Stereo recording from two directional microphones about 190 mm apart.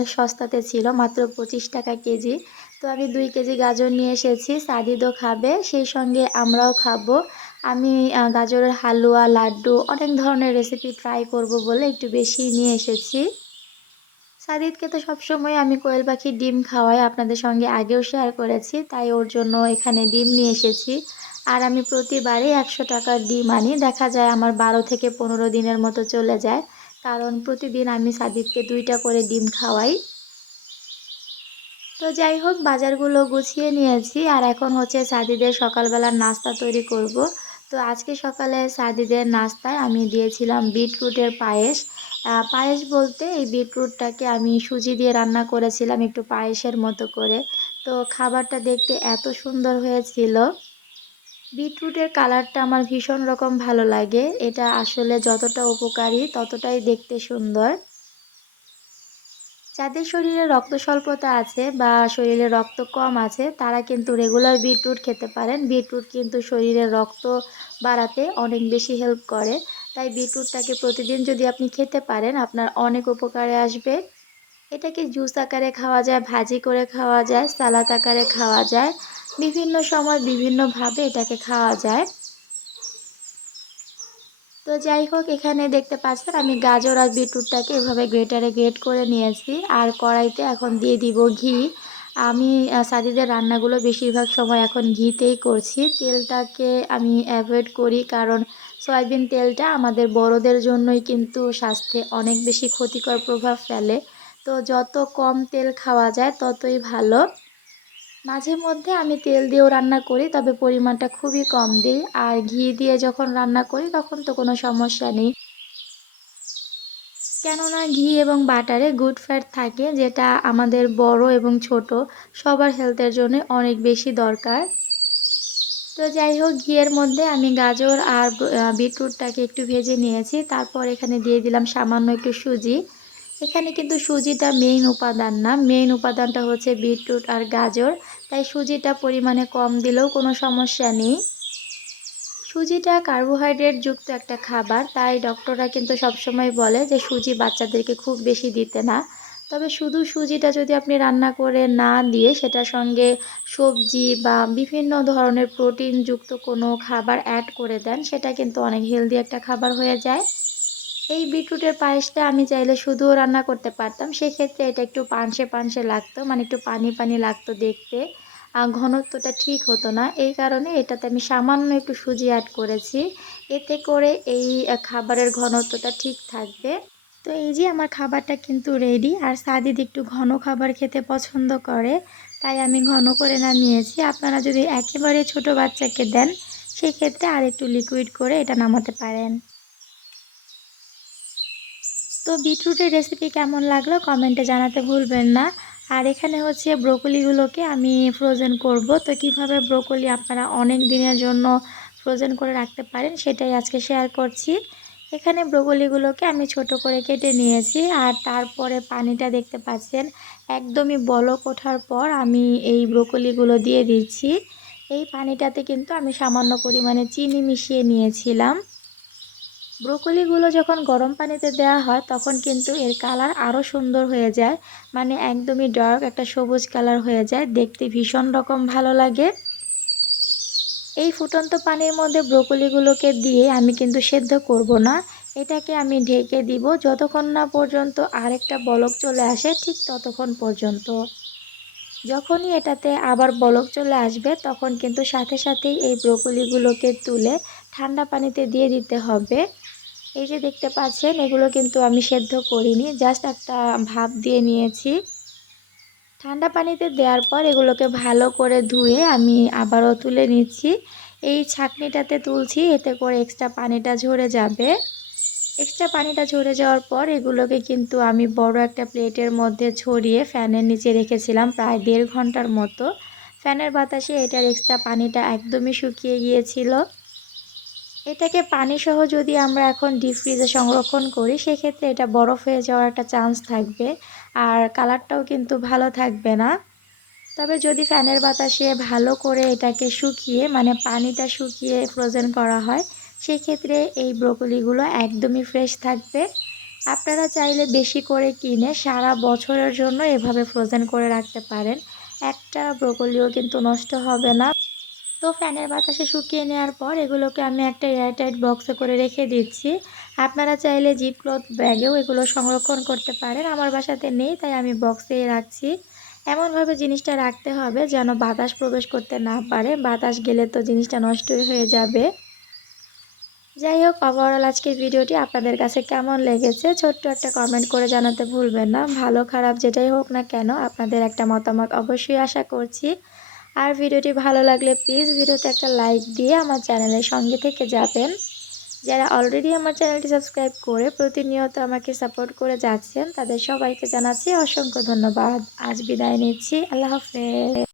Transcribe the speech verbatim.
সস্তাতে ছিল মাত্র পঁচিশ টাকা কেজি। তো আমি দুই কেজি গাজর নিয়ে এসেছি, সাদিদও খাবে, সেই সঙ্গে আমরাও খাবো। আমি গাজরের হালুয়া, লাড্ডু অনেক ধরনের রেসিপি ট্রাই করব বলে একটু বেশি নিয়ে এসেছি। সাদিদকে তো সবসময় আমি কোয়েল পাখির ডিম খাওয়াই, আপনাদের সঙ্গে আগেও শেয়ার করেছি, তাই ওর জন্য এখানে ডিম নিয়ে এসেছি। আর আমি প্রতিবারই একশো টাকার ডিম আনি, দেখা যায় আমার বারো থেকে পনেরো দিনের মতো চলে যায়, কারণ প্রতিদিন আমি সাদিদকে দুইটা করে ডিম খাওয়াই। তো যাই হোক, বাজারগুলো গুছিয়ে নিয়েছি আর এখন হচ্ছে সাদিদের সকালবেলার নাস্তা তৈরি করব। তো আজকে সকালে সাদিদের নাস্তায় আমি দিয়েছিলাম বিটরুটের পায়েস। পায়েস বলতে এই বিটরুটটাকে আমি সুজি দিয়ে রান্না করেছিলাম একটু পায়েসের মতো করে। তো খাবারটা দেখতে এত সুন্দর হয়েছিল। বিটরুটের কালারটা আমার ভীষণ রকম ভালো লাগে, এটা আসলে যতটা উপকারী ততটাই দেখতে সুন্দর। যাদের শরীরে রক্ত স্বল্পতা আছে বা শরীরে রক্ত কম আছে তারা কিন্তু রেগুলার বিটরুট খেতে পারেন। বিটরুট কিন্তু শরীরে রক্ত বাড়াতে অনেক বেশি হেল্প করে, তাই বিটরুটটাকে প্রতিদিন যদি আপনি খেতে পারেন আপনার অনেক উপকারে আসবে। এটাকে জুস আকারে খাওয়া যায়, ভাজি করে খাওয়া যায়, সালাদ আকারে খাওয়া যায়, বিভিন্ন সময় বিভিন্নভাবে এটাকে খাওয়া যায়। তো যাই হোক, এখানে দেখতে পাচ্ছেন আমি গাজর আর বিটরুটটাকে এভাবে গ্রেটারে গ্রেট করে নিয়েছি। আর কড়াইতে এখন দিয়ে দিব ঘি। আমি সাদিদের রান্নাগুলো বেশিরভাগ সময় এখন ঘিতেই করছি, তেলটাকে আমি অ্যাভয়েড করি, কারণ সয়াবিন তেলটা আমাদের বড়দের জন্যই কিন্তু স্বাস্থ্যে অনেক বেশি ক্ষতিকর প্রভাব ফেলে। তো যত কম তেল খাওয়া যায় ততই ভালো। মাঝে মধ্যে আমি তেল দিয়েও রান্না করি, তবে পরিমাণটা খুবই কম দিই। আর ঘি দিয়ে যখন রান্না করি তখন তো কোনো সমস্যা নেই, কেননা ঘি এবং বাটারে গুড ফ্যাট থাকে, যেটা আমাদের বড় এবং ছোট সবার হেলথের জন্য অনেক বেশি দরকার। তো যাই হোক, ঘিয়ের মধ্যে আমি গাজর আর বিটরুটটাকে একটু ভেজে নিয়েছি। তারপর এখানে দিয়ে দিলাম সামান্য একটু সুজি। এখানে কিন্তু সুজিটা মেইন উপাদান না, মেইন উপাদানটা হচ্ছে বিটরুট আর গাজর, তাই সুজিটা পরিমাণে কম দিলেও কোনো সমস্যা নেই। সুজিটা কার্বোহাইড্রেট যুক্ত একটা খাবার, তাই ডক্টররা কিন্তু সবসময় বলে যে সুজি বাচ্চাদেরকে খুব বেশি দিতে না। তবে শুধু সুজিটা যদি আপনি রান্না করে না দিয়ে সেটার সঙ্গে সবজি বা বিভিন্ন ধরনের প্রোটিনযুক্ত কোনো খাবার অ্যাড করে দেন, সেটা কিন্তু অনেক হেলদি একটা খাবার হয়ে যায়। এই বিটরুটের পায়েসটা আমি চাইলে শুধুও রান্না করতে পারতাম, সেক্ষেত্রে এটা একটু পানসে পানসে লাগতো, মানে একটু পানি পানি লাগতো দেখতে, ঘনত্বটা ঠিক হতো না। এই কারণে এটাতে আমি সামান্য একটু সুজি অ্যাড করেছি, এতে করে এই খাবারের ঘনত্বটা ঠিক থাকবে। তো এই যে আমার খাবারটা কিন্তু রেডি। আর সাদিদ একটু ঘন খাবার খেতে পছন্দ করে, তাই আমি ঘন করে নামিয়েছি। আপনারা যদি একেবারে ছোট বাচ্চাকে দেন সেক্ষেত্রে আর একটু লিকুইড করে এটা নামাতে পারেন। তো বিটরুটের রেসিপি কেমন লাগলো কমেন্টে জানাতে ভুলবেন না। আর এখানে হচ্ছে ব্রোকলিগুলোকে আমি ফ্রোজেন করব। তো কিভাবে ব্রোকলি আপনারা অনেক দিনের জন্য ফ্রোজেন করে রাখতে পারেন সেটাই আজকে শেয়ার করছি। এখানে ব্রোকলিগুলোকে আমি ছোট করে কেটে নিয়েছি। আর তারপরে পানিটা দেখতে পাচ্ছেন একদমই বলক ওঠার পর আমি এই ব্রোকলিগুলো দিয়ে দিচ্ছি। এই পানিটাতে কিন্তু আমি সামান্য পরিমাণে চিনি মিশিয়ে নিয়েছিলাম। ব্রোকলিগুলো যখন গরম পানিতে দেওয়া হয় তখন কিন্তু এর কালার আরও সুন্দর হয়ে যায়, মানে একদমই ডার্ক একটা সবুজ কালার হয়ে যায়, দেখতে ভীষণ রকম ভালো লাগে। এই ফুটন্ত পানির মধ্যে ব্রোকলিগুলোকে দিয়ে আমি কিন্তু সেদ্ধ করব না, এটাকে আমি ঢেকে দিব যতক্ষণ না পর্যন্ত আরেকটা বলক চলে আসে, ঠিক ততক্ষণ পর্যন্ত। যখনই এটাতে আবার বলক চলে আসবে তখন কিন্তু সাথে সাথেই এই ব্রোকলিগুলোকে তুলে ঠান্ডা পানিতে দিয়ে দিতে হবে। এই যে দেখতে পাচ্ছেন এগুলো কিন্তু আমি সেদ্ধ করিনি, জাস্ট একটা ভাপ দিয়ে নিয়েছি। ঠান্ডা পানিতে দেওয়ার পর এগুলোকে ভালো করে ধুয়ে আমি আবারও তুলে নিচ্ছি। এই ছাঁকনিটাতে তুলছি, এতে করে এক্সট্রা পানিটা ঝরে যাবে। এক্সট্রা পানিটা ঝরে যাওয়ার পর এগুলোকে কিন্তু আমি বড় একটা প্লেটের মধ্যে ছড়িয়ে ফ্যানের নিচে রেখেছিলাম প্রায় দেড় ঘন্টার মতো। ফ্যানের বাতাসে এটার এক্সট্রা পানিটা একদমই শুকিয়ে গিয়েছিল। এটাকে পানি সহ যদি আমরা এখন ডিপ ফ্রিজে সংরক্ষণ করি সেক্ষেত্রে এটা বরফ হয়ে যাওয়ার একটা চান্স থাকবে, আর কালারটাও কিন্তু ভালো থাকবে না। তবে যদি ফ্যানের বাতাসে ভালো করে এটাকে শুকিয়ে মানে পানিটা শুকিয়ে ফ্রোজেন করা হয় সেক্ষেত্রে এই ব্রোকলিগুলো একদমই ফ্রেশ থাকবে। আপনারা চাইলে বেশি করে কিনে সারা বছরের জন্য এভাবে ফ্রোজেন করে রাখতে পারেন, একটা ব্রোকলিও কিন্তু নষ্ট হবে না। তো ফ্যানের বাতাসে শুকিয়ে নেওয়ার পর এগুলোকে আমি একটা এয়ারটাইট বক্সে করে রেখে দিচ্ছি। আপনারা চাইলে জিপ ক্লথ ব্যাগেও এগুলো সংরক্ষণ করতে পারেন, আমার বাসাতে নেই তাই আমি বক্সেই রাখছি। এমনভাবে জিনিসটা রাখতে হবে যেন বাতাস প্রবেশ করতে না পারে, বাতাস গেলে তো জিনিসটা নষ্টই হয়ে যাবে। যাই হোক, ওভারঅল আজকের ভিডিওটি আপনাদের কাছে কেমন লেগেছে ছোট্ট একটা কমেন্ট করে জানাতে ভুলবেন না। ভালো খারাপ যেটাই হোক না কেন আপনাদের একটা মতামত অবশ্যই আশা করছি। আর ভিডিওটি ভালো লাগলে প্লিজ ভিডিওতে একটা লাইক দিয়ে আমার চ্যানেলের সঙ্গে থেকে যাবেন। যারা অলরেডি আমার চ্যানেলটি সাবস্ক্রাইব করে প্রতিনিয়ত আমাকে সাপোর্ট করে যাচ্ছেন তাদের সবাইকে জানাচ্ছি অসংখ্য ধন্যবাদ। আজ বিদায় নিচ্ছি, আল্লাহ হাফেজ।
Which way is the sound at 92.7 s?
40° left (ahead or behind).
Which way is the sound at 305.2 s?
25° left (ahead or behind).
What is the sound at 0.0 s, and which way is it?
Speech, 40° left (ahead or behind).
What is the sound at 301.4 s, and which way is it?
Speech, 40° left (ahead or behind).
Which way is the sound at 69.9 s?
35° left (ahead or behind).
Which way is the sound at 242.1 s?
40° left (ahead or behind).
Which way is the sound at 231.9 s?
40° left (ahead or behind).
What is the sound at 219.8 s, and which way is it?
Speech, 35° left (ahead or behind).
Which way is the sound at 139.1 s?
40° left (ahead or behind).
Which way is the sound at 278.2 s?
40° left (ahead or behind).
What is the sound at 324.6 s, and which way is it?
Speech, 40° left (ahead or behind).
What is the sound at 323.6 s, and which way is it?
Speech, 40° left (ahead or behind).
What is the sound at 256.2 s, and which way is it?
Speech, 40° left (ahead or behind).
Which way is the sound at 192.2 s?
40° left (ahead or behind).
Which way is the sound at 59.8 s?
40° left (ahead or behind).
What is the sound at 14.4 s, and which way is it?
Speech, 35° left (ahead or behind).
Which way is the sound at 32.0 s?
40° left (ahead or behind).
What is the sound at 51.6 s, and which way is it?
Speech, 35° left (ahead or behind).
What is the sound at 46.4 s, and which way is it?
Speech, 40° left (ahead or behind).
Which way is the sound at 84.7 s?
40° left (ahead or behind).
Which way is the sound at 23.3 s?
35° left (ahead or behind).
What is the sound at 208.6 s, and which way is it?
Speech, 40° left (ahead or behind).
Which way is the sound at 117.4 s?
40° left (ahead or behind).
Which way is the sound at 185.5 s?
40° left (ahead or behind).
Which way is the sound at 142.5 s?
40° left (ahead or behind).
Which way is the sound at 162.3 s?
40° left (ahead or behind).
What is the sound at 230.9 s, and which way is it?
Speech, 45° left (ahead or behind).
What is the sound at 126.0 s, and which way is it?
Speech, 40° left (ahead or behind).